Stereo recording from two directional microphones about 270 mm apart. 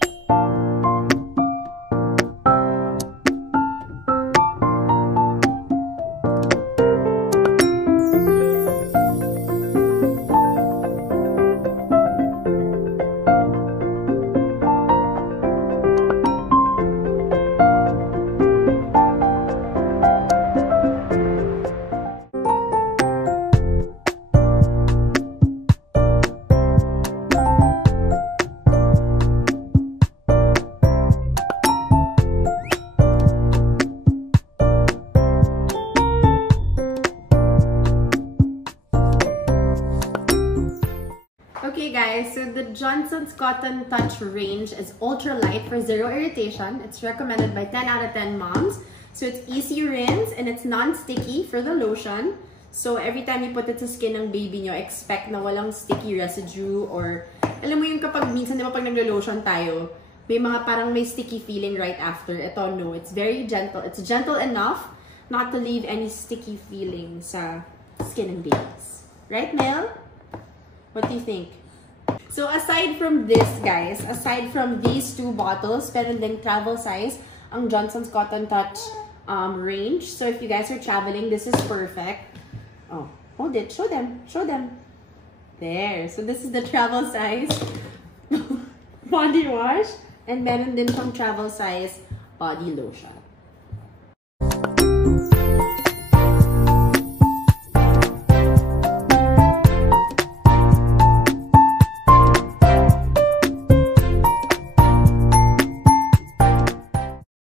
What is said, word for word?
Okay guys, so the Johnson's Cotton Touch range is ultra light for zero irritation. It's recommended by ten out of ten moms. So it's easy rinse and it's non-sticky for the lotion. So every time you put it sa skin ng baby nyo, expect na walang sticky residue or alam mo yung kapag minsan di ba pag naglo-lotion tayo, may mga parang may sticky feeling right after. Ito no, it's very gentle. It's gentle enough not to leave any sticky feeling sa skin ng babies. Right, Mel? What do you think? So aside from this, guys, aside from these two bottles, meron din travel size ang Johnson's Cotton Touch um, range. So if you guys are traveling, this is perfect. Oh, hold it. Show them. Show them. There. So this is the travel size body wash. And meron din siyang travel size body lotion.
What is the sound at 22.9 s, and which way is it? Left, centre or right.
Music, centre.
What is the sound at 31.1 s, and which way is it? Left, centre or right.
Music, centre.